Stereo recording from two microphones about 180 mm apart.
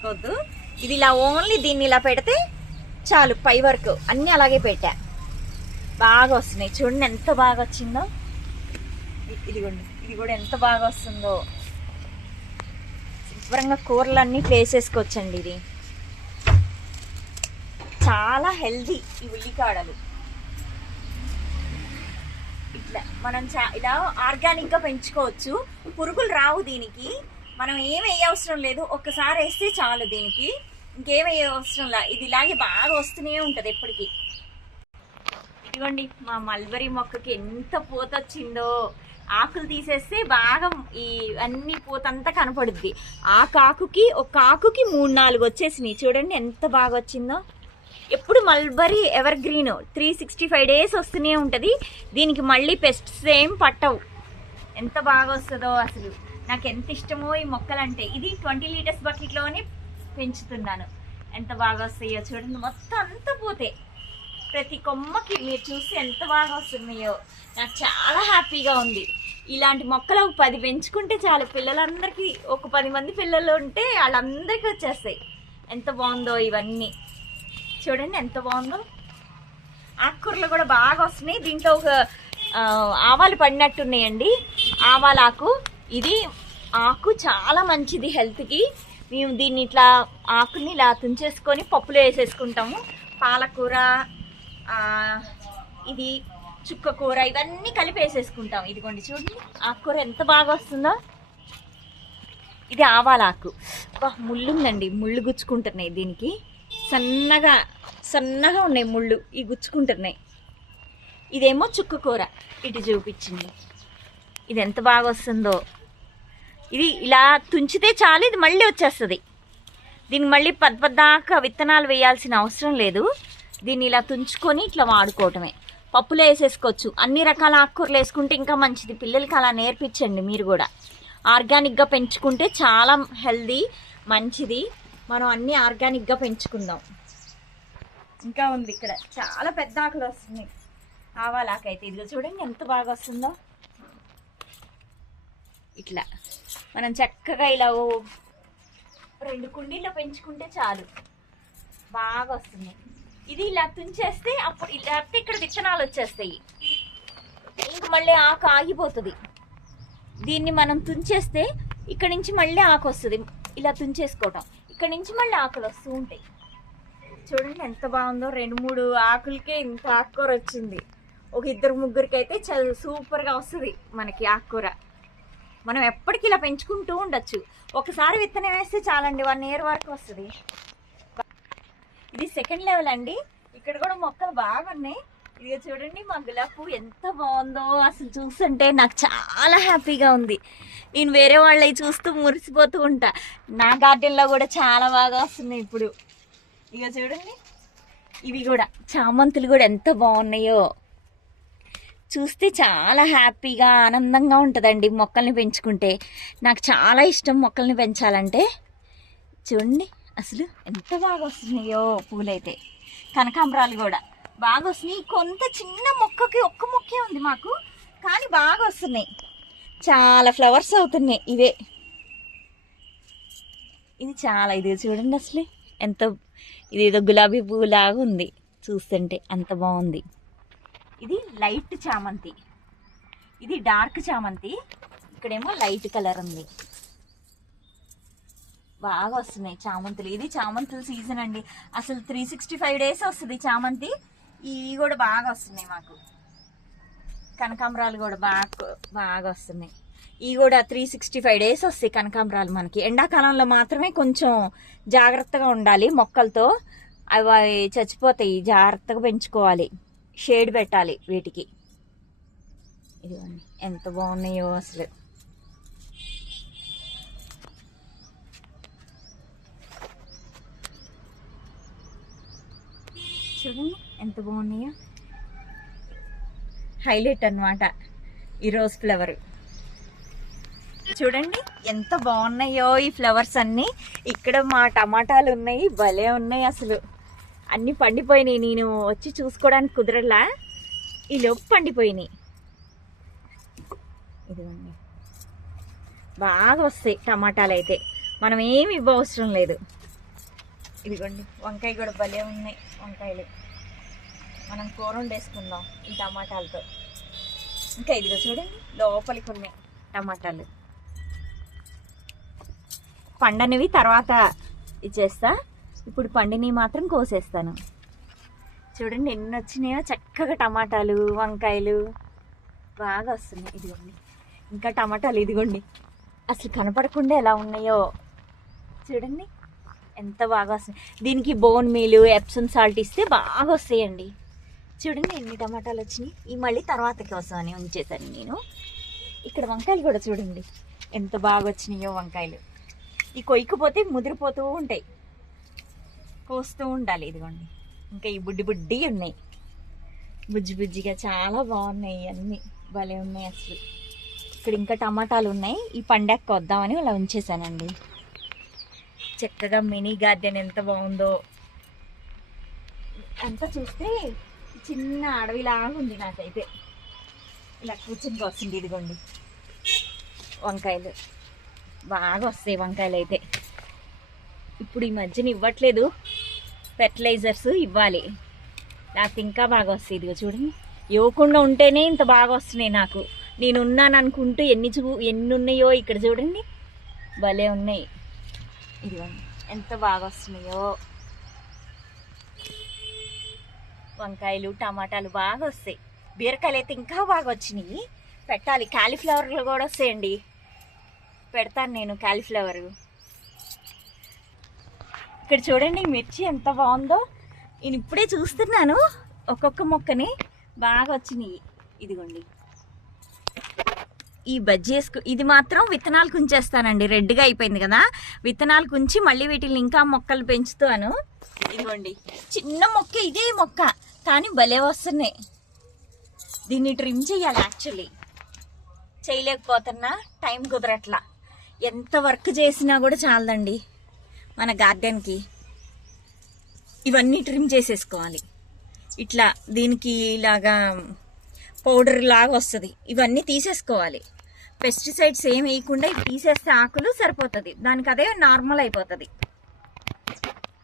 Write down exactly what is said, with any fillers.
వద్దు, ఇది ఇలా ఓన్లీ దీన్ని ఇలా పెడితే చాలు. పై వరకు అన్ని అలాగే పెట్టా, బాగా వస్తున్నాయి. చూడండి ఎంత బాగా వచ్చిందో. ఇదిగోండి, ఇది కూడా ఎంత బాగా వస్తుందో. శుభ్రంగా కూరలన్నీ ప్లేస్ చేసుకోవచ్చండి. ఇది చాలా హెల్దీ ఈ ఉల్లికాడలు. ఇట్లా మనం చా ఇలా ఆర్గానిక్గా పెంచుకోవచ్చు. పురుగులు రావు దీనికి. మనం ఏమి వేయ అవసరం లేదు, ఒక్కసారి వేస్తే చాలు. దీనికి ఇంకేమి వేయ అవసరం లేదు. ఇది ఇలాగే బాగా వస్తూనే ఉంటుంది ఎప్పటికీ. ఇదిగోండి మా మల్బరీ మొక్కకి ఎంత పూత వచ్చిందో. ఆకులు తీసేస్తే బాగా ఈ అన్ని పూత అంతా కనపడుద్ది. ఆ కాకుకి ఒక ఆకుకి మూడు నాలుగు వచ్చేసినాయి. చూడండి ఎంత బాగా వచ్చిందో. ఎప్పుడు mulberry ever green three sixty five days వస్తూనే ఉంటుంది. దీనికి మళ్ళీ పెస్ట్స్ ఏం పట్టవు. ఎంత బాగా వస్తుందో అసలు. నాకు ఎంత ఇష్టమో ఈ మొక్కలంటే. ఇది ట్వంటీ లీటర్స్ బకెట్లోనే పెంచుతున్నాను. ఎంత బాగా వస్తాయో చూడండి. మొత్తం అంతా పోతే ప్రతి కొమ్మకి మీరు చూసి ఎంత బాగా వస్తున్నాయో. నాకు చాలా హ్యాపీగా ఉంది. ఇలాంటి మొక్కలు ఒక పది పెంచుకుంటే చాలు. పిల్లలందరికీ ఒక పది మంది పిల్లలు ఉంటే వాళ్ళందరికీ వచ్చేస్తాయి. ఎంత బాగుందో ఇవన్నీ చూడండి, ఎంత బాగుందో. ఆకుకూరలు కూడా బాగా వస్తున్నాయి. దీంట్లో ఒక ఆవాలు పడినట్టున్నాయండి, ఆవాలాకు. ఇది ఆకు చాలా మంచిది హెల్త్కి. మేము దీన్ని ఇట్లా ఆకుని ఇలా తుంచేసుకొని పప్పులో వేసేసుకుంటాము. పాలకూర, ఇది చుక్క కూర, ఇవన్నీ కలిపి వేసేసుకుంటాం. ఇదిగోండి చూడండి ఆకుకూర ఎంత బాగా వస్తుందో. ఇది ఆవాలాకు. ముళ్ళుందండి, ముళ్ళు గుచ్చుకుంటున్నాయి దీనికి. సన్నగా సన్నగా ఉన్నాయి ముళ్ళు, ఇవి గుచ్చుకుంటున్నాయి. ఇదేమో చుక్క కూర, ఇటు చూపించింది. ఇది ఎంత బాగా వస్తుందో. ఇది ఇలా తుంచితే చాలు, ఇది మళ్ళీ వచ్చేస్తుంది. దీనికి మళ్ళీ పద్దాకా విత్తనాలు వేయాల్సిన అవసరం లేదు. దీన్ని ఇలా తుంచుకొని ఇట్లా వాడుకోవటమే. పప్పులో వేసేసుకోవచ్చు. అన్ని రకాల ఆకుకూరలు వేసుకుంటే ఇంకా మంచిది. పిల్లలకి అలా నేర్పించండి మీరు కూడా. ఆర్గానిక్గా పెంచుకుంటే చాలా హెల్దీ, మంచిది. మనం అన్నీ ఆర్గానిక్గా పెంచుకుందాం. ఇంకా ఉంది ఇక్కడ చాలా పెద్ద ఆకులు వస్తున్నాయి. ఆవాలాకైతే ఇదిగో చూడండి ఎంత బాగా వస్తుందో. ఇట్లా మనం చక్కగా ఇలా రెండు కుండీల్లో పెంచుకుంటే చాలు, బాగా వస్తుంది. ఇది ఇలా తుంచేస్తే అప్పుడు ఇలా ఇక్కడ విత్తనాలు వచ్చేస్తాయి. ఇంక మళ్ళీ ఆకు ఆగిపోతుంది. దీన్ని మనం తుంచేస్తే ఇక్కడ నుంచి మళ్ళీ ఆకు వస్తుంది. ఇలా తుంచేసుకోవటం, ఇక్కడ నుంచి మళ్ళీ ఆకులు వస్తూ ఉంటాయి. చూడండి ఎంత బాగుందో. రెండు మూడు ఆకులకే ఇంత ఆకుకూర వచ్చింది. ఒక ఇద్దరు ముగ్గురికి అయితే చాలా సూపర్గా వస్తుంది మనకి ఆకుకూర. మనం ఎప్పటికీ ఇలా పెంచుకుంటూ ఉండొచ్చు. ఒకసారి విత్తనం వేస్తే చాలండి, వన్ ఇయర్ వరకు వస్తుంది. ఇది సెకండ్ లెవెల్ అండి. ఇక్కడ కూడా మొక్కలు బాగున్నాయి. ఇక చూడండి మా గులాబీ పువ్వు ఎంత బాగుందో. అసలు చూస్తుంటే నాకు చాలా హ్యాపీగా ఉంది. నేను వేరే వాళ్ళవి చూస్తూ మురిసిపోతూ ఉంటా. నా గార్డెన్లో కూడా చాలా బాగా వస్తున్నాయి ఇప్పుడు. ఇక చూడండి ఇవి కూడా చామంతులు కూడా ఎంత బాగున్నాయో. చూస్తే చాలా హ్యాపీగా ఆనందంగా ఉంటుందండి మొక్కల్ని పెంచుకుంటే. నాకు చాలా ఇష్టం మొక్కల్ని పెంచాలంటే. చూడండి అసలు ఎంత బాగా వస్తున్నాయో పూలైతే. కనకాంబరాలు కూడా బాగా వస్తున్నాయి. కొంత చిన్న మొక్కకి ఒక్క మొక్కే ఉంది మాకు, కానీ బాగా వస్తున్నాయి. చాలా ఫ్లవర్స్ అవుతున్నాయి ఇవే. ఇది చాలా ఇది చూడండి అసలు ఎంత, ఇది ఏదో గులాబీ పువ్వు లాగా ఉంది చూస్తుంటే, అంత బాగుంది. ఇది లైట్ చామంతి, ఇది డార్క్ చామంతి. ఇక్కడేమో లైట్ కలర్ ఉంది. బాగా వస్తున్నాయి చామంతులు. ఇది చామంతుల సీజన్ అండి. అసలు త్రీ సిక్స్టీ ఫైవ్ డేస్ వస్తుంది చామంతి. ఇవి కూడా బాగా వస్తున్నాయి మాకు. కనకాంబరాలు కూడా బాగా బాగా వస్తున్నాయి. ఇవి కూడా త్రీ సిక్స్టీ ఫైవ్ డేస్ వస్తాయి కనకాంబరాలు మనకి. ఎండాకాలంలో మాత్రమే కొంచెం జాగ్రత్తగా ఉండాలి మొక్కలతో. అవి చచ్చిపోతాయి, జాగ్రత్తగా పెంచుకోవాలి, షేడ్ పెట్టాలి వీటికి. ఇదిగోండి ఎంత బాగున్నాయో అసలు. చూడండి ఎంత బాగున్నాయో. హైలైట్ అన్నమాట ఈ రోజ్ ఫ్లవర్. చూడండి ఎంత బాగున్నాయో ఈ ఫ్లవర్స్ అన్ని. ఇక్కడ మా టమాటాలు ఉన్నాయి, భలే ఉన్నాయి అసలు. అన్ని పండిపోయినాయి. నేను వచ్చి చూసుకోవడానికి కుదరలా, ఈ లోపు పండిపోయినాయి. ఇదిగోండి బాగా వస్తాయి టమాటాలు అయితే. మనం ఏమి ఇవ్వ అవసరం లేదు. ఇదిగోండి వంకాయ కూడా భలే ఉన్నాయి వంకాయలు. మనం కూర వండేసుకుందాం ఈ టమాటాలతో. ఇంకా ఇదిగో చూడండి లోపలికి ఉన్నాయి టమాటాలు. పండనివి తర్వాత ఇచ్చేస్తా, ఇప్పుడు పండినవి మాత్రం కోసేస్తాను. చూడండి ఎన్ని వచ్చినాయో చక్కగా టమాటాలు, వంకాయలు బాగా వస్తున్నాయి. ఇదిగోండి ఇంకా టమాటాలు ఇదిగోండి అసలు కనపడకుండా ఎలా ఉన్నాయో చూడండి ఎంత బాగా వస్తున్నాయి. దీనికి బోన్ మీలు, ఎప్సమ్ సాల్ట్ ఇస్తే బాగా వస్తాయండి. చూడండి ఎన్ని టమాటాలు వచ్చినాయి. ఈ మళ్ళీ తర్వాతకి వస్తామని ఉంచేసాను నేను. ఇక్కడ వంకాయలు కూడా చూడండి ఎంత బాగా వచ్చినాయో వంకాయలు. ఈ కొయ్యకపోతే ముదిరిపోతూ ఉంటాయి, కోస్తూ ఉండాలి. ఇదిగోండి ఇంకా ఈ బుడ్డి బుడ్డి ఉన్నాయి, బుజ్జి బుజ్జిగా చాలా బాగున్నాయి అన్నీ, భలే ఉన్నాయి అసలు. ఇక్కడ ఇంకా టమాటాలు ఉన్నాయి. ఈ పండగకి వద్దామని అలా ఉంచేసానండి. చక్కగా మినీ గార్డెన్ ఎంత బాగుందో. అంతా చూస్తే చిన్న అడవిలాగా ఉంది నాకైతే. ఇలా కూర్చుని వస్తుంది. ఇదిగోండి వంకాయలు బాగా వస్తాయి వంకాయలు అయితే. ఇప్పుడు ఈ మధ్యన ఇవ్వట్లేదు, ఫెర్టిలైజర్స్ ఇవ్వాలి, లేకపోతే ఇంకా బాగా వస్తాయి. ఇదిగో చూడండి ఇవ్వకుండా ఉంటేనే ఇంత బాగా వస్తున్నాయి నాకు. నేను ఉన్నాను అనుకుంటూ ఎన్ని చూ ఎన్ని ఉన్నాయో ఇక్కడ చూడండి భలే ఉన్నాయి. ఇదిగోండి ఎంత బాగా వస్తున్నాయో వంకాయలు, టమాటాలు బాగా వస్తాయి. బీరకాయలు అయితే ఇంకా బాగా వచ్చినాయి, పెట్టాలి. కాలీఫ్లవర్లు కూడా వస్తాయండి, పెడతాను నేను కాలీఫ్లవర్. ఇక్కడ చూడండి మిర్చి ఎంత బాగుందో. నేను ఇప్పుడే చూస్తున్నాను ఒక్కొక్క మొక్కని, బాగా వచ్చినాయి. ఇదిగోండి ఈ బజ్జీ వేసుకు ఇది మాత్రం విత్తనాలు కుంచేస్తానండి. రెడ్గా అయిపోయింది కదా, విత్తనాలు కుంచి మళ్ళీ వీటిని ఇంకా మొక్కలు పెంచుతాను. ఇదిగోండి చిన్న మొక్క, ఇదే మొక్క కానీ భలే వస్తున్నాయి. దీన్ని ట్రిమ్ చేయాలి, యాక్చువల్లీ చేయలేకపోతున్నా, టైం కుదరట్లా. ఎంత వర్క్ చేసినా కూడా చాలదండి మన గార్డెన్కి. ఇవన్నీ ట్రిమ్ చేసేసుకోవాలి. ఇట్లా దీనికి ఇలాగా పౌడర్ లాగా వస్తుంది, ఇవన్నీ తీసేసుకోవాలి. పెస్టిసైడ్స్ ఏం వేయకుండా తీసేస్తే ఆకులు సరిపోతుంది, దానికి అదే నార్మల్ అయిపోతుంది.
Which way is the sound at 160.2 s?
40° left (ahead or behind).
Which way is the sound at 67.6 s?
30° left (ahead or behind).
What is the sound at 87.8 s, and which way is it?
A woman's voice, 40° left (ahead or behind).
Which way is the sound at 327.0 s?
5° left (ahead or behind).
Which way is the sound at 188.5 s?
80° left.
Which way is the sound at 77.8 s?
15° left (ahead or behind).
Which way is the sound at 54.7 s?
15° left (ahead or behind).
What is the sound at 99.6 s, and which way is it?
A woman's voice, 25° left (ahead or behind).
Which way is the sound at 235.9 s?
25° left (ahead or behind).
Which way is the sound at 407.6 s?
80° left.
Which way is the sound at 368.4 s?
20° left (ahead or behind).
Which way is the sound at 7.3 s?
25° left (ahead or behind).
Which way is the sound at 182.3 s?
30° left (ahead or behind).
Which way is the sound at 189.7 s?
50° left (ahead or behind).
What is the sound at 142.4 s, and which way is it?
A woman's voice, 35° left (ahead or behind).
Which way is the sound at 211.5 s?
30° left (ahead or behind).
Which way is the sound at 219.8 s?
55° left (ahead or behind).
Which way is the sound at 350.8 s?
40° right (ahead or behind).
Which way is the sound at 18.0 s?
Centre (ahead or behind).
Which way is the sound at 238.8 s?
30° left (ahead or behind).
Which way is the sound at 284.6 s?
5° right (ahead or behind).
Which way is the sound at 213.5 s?
20° left (ahead or behind).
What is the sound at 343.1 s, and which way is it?
Speech, 20° right (ahead or behind).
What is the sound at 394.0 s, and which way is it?
A woman's voice, centre (ahead or behind).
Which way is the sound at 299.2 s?
25° right (ahead or behind).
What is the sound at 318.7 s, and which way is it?
Speech, 5° left (ahead or behind).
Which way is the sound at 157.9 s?
30° left (ahead or behind).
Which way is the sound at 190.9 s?
65° left (ahead or behind).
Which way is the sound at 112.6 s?
10° left (ahead or behind).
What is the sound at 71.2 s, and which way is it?
A woman's voice, 35° left (ahead or behind).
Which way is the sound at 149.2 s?
25° left (ahead or behind).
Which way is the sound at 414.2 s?
90° left.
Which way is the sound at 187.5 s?
40° left (ahead or behind).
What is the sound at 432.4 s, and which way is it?
A woman's voice, 45° left (ahead or behind).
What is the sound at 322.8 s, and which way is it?
A woman's voice, 10° left (ahead or behind).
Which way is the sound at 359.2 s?
85° left.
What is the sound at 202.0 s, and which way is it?
A woman's voice, 45° left (ahead or behind).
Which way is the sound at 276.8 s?
50° left (ahead or behind).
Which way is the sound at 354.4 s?
15° right (ahead or behind).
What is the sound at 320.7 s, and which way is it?
A woman's voice, 15° right (ahead or behind).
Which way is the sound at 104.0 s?
35° left (ahead or behind).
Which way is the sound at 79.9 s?
20° left (ahead or behind).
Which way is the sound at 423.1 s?
25° left (ahead or behind).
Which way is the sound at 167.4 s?
15° left (ahead or behind).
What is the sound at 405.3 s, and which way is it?
Speech, 25° left (ahead or behind).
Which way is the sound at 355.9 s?
35° right (ahead or behind).